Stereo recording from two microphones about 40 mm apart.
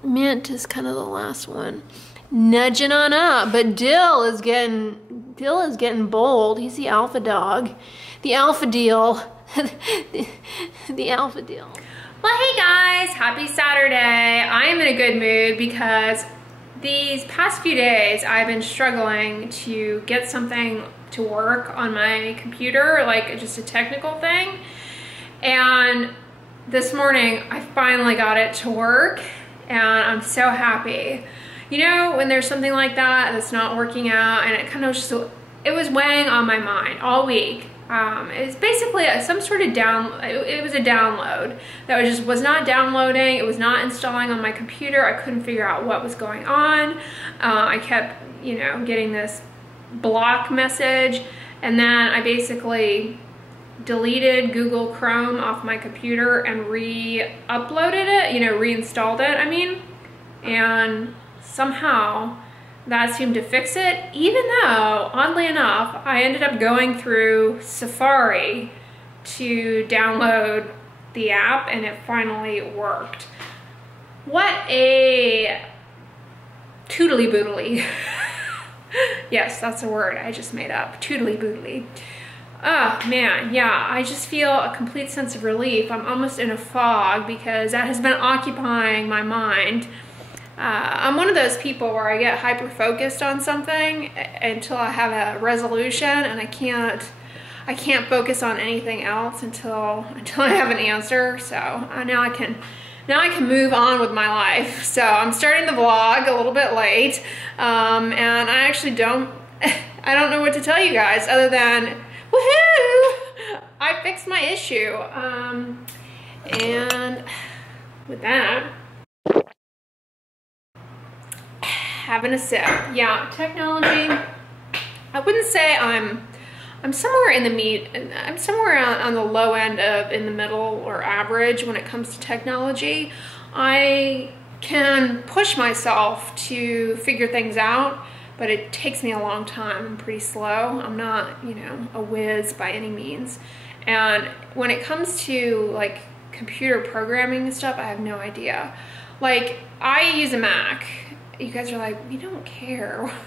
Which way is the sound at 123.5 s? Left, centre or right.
Right.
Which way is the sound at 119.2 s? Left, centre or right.
Centre.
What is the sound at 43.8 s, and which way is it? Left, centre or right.
A woman's voice, centre.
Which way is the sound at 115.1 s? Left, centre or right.
Centre.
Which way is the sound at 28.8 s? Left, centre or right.
Centre.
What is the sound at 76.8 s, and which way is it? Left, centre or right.
A woman's voice, centre.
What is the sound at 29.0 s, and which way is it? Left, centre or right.
A woman's voice, centre.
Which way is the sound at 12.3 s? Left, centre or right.
Centre.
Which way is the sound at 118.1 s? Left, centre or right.
Centre.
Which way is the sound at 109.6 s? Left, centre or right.
Centre.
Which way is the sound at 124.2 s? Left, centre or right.
Centre.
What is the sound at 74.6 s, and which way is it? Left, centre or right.
A woman's voice, centre.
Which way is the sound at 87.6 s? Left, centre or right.
Centre.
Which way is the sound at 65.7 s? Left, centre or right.
Centre.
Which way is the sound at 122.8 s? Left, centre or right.
Centre.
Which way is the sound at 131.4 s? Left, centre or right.
Centre.